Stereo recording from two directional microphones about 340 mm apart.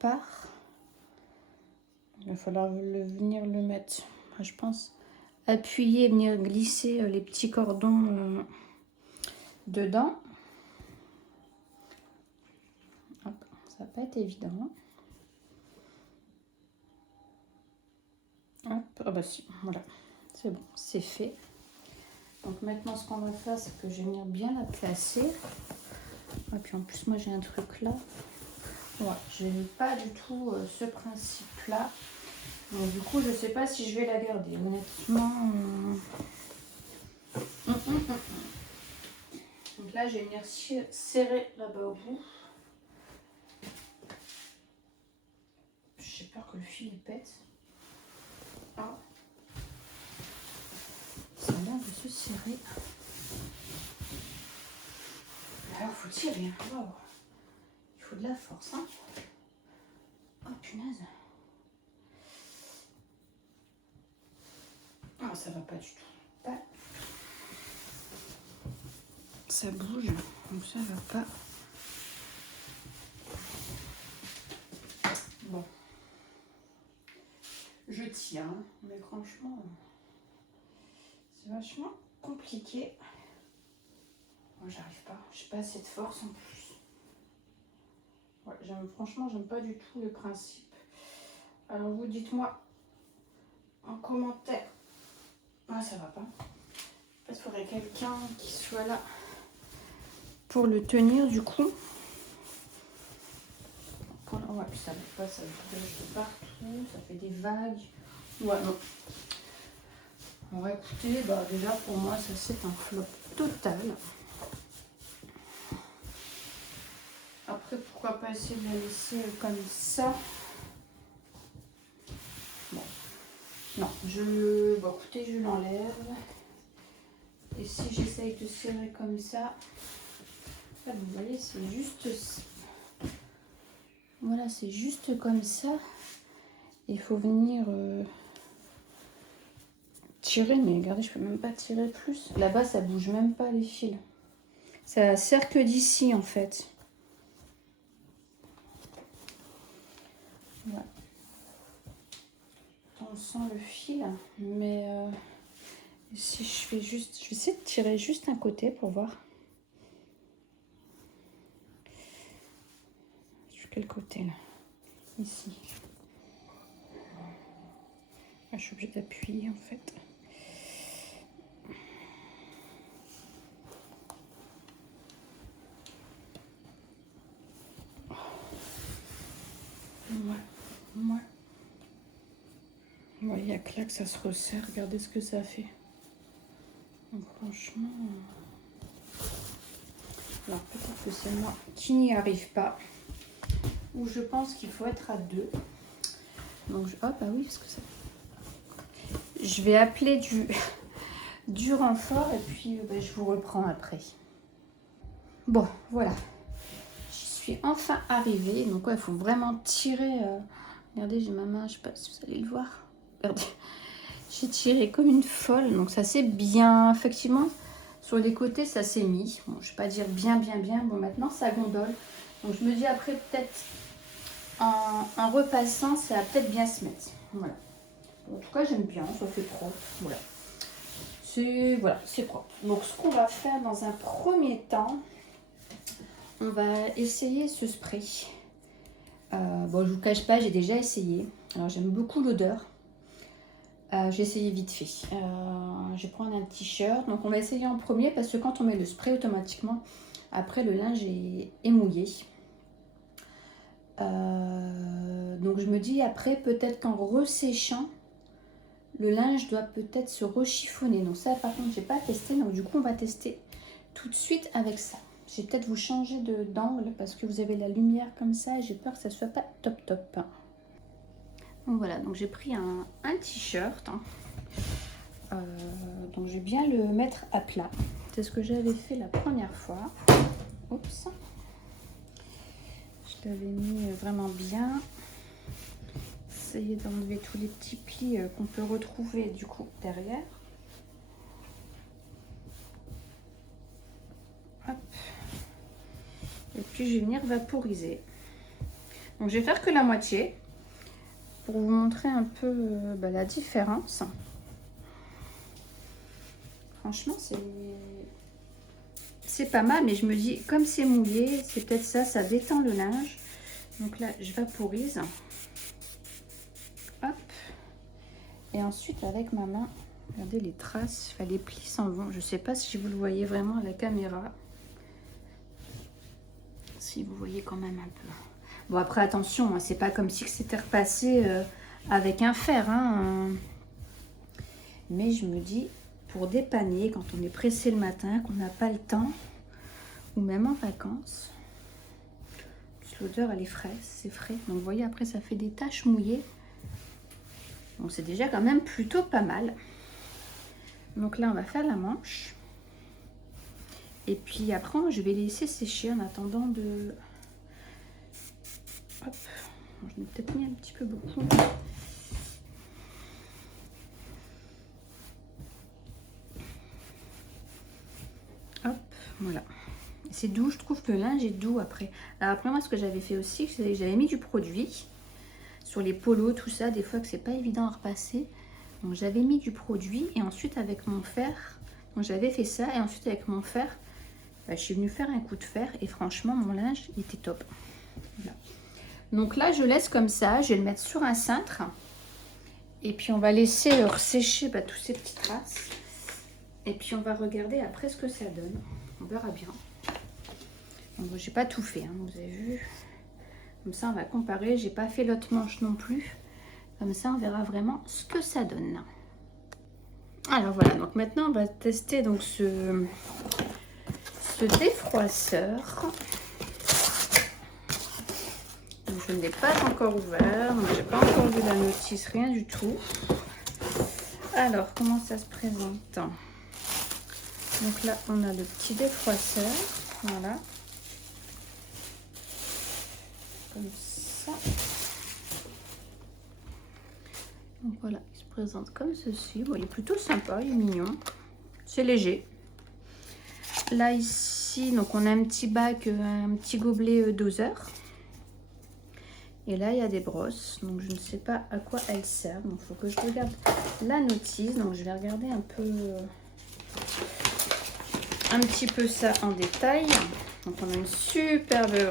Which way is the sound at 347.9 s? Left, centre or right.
Centre.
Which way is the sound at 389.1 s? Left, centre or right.
Centre.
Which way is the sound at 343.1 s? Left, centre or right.
Centre.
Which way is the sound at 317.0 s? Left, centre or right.
Centre.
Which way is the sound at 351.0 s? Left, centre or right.
Centre.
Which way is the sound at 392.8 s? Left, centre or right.
Centre.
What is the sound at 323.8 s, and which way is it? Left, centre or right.
Speech, centre.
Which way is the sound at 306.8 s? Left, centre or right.
Centre.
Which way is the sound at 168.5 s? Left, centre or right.
Centre.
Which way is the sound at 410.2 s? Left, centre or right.
Centre.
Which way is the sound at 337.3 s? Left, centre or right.
Centre.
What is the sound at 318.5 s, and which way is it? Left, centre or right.
Speech, centre.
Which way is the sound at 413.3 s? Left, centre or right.
Centre.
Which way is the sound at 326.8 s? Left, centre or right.
Centre.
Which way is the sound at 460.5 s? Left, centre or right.
Centre.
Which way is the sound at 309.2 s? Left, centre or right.
Centre.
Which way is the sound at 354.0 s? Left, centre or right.
Centre.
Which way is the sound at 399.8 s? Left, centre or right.
Centre.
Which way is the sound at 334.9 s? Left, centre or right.
Centre.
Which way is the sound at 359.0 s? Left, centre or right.
Centre.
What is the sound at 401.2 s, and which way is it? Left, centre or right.
Speech, centre.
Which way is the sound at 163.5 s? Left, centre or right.
Centre.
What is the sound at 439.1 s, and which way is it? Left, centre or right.
Speech, centre.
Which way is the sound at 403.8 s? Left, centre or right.
Centre.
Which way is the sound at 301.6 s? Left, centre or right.
Centre.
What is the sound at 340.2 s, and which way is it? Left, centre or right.
Speech, centre.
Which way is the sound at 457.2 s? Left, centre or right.
Centre.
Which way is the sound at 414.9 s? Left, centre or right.
Centre.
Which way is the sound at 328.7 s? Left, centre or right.
Centre.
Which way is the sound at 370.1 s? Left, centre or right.
Centre.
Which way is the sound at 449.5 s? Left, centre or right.
Centre.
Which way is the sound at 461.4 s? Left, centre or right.
Right.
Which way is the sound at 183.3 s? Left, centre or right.
Centre.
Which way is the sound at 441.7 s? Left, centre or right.
Centre.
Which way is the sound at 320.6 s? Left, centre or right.
Centre.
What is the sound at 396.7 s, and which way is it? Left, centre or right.
A woman's voice, centre.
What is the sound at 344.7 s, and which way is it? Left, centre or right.
Speech, centre.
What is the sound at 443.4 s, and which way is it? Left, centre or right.
Speech, centre.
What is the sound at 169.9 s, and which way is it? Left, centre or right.
Snort, right.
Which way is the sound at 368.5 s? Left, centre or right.
Centre.